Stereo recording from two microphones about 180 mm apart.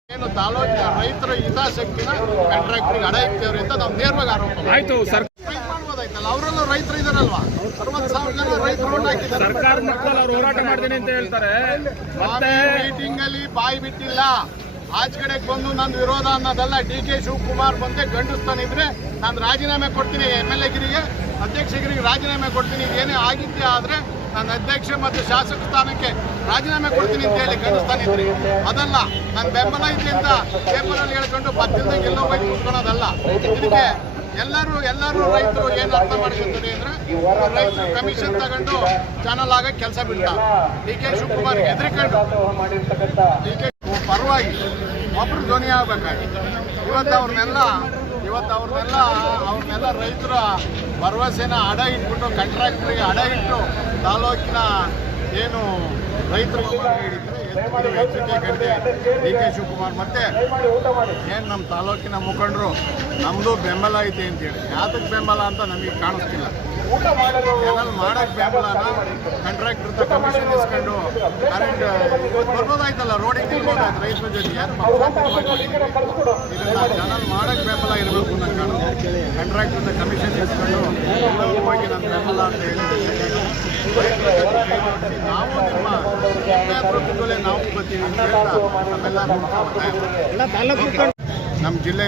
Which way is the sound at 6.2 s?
5° left (ahead or behind).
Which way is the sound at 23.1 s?
5° right (ahead or behind).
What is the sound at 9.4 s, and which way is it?
Speech, 55° left (ahead or behind).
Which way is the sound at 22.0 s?
5° right (ahead or behind).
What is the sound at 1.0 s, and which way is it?
Speech, centre (ahead or behind).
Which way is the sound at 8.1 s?
Centre (ahead or behind).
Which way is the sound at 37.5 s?
Centre (ahead or behind).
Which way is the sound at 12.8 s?
5° right (ahead or behind).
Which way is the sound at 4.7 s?
70° left (ahead or behind).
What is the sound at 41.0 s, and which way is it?
Speech, centre (ahead or behind).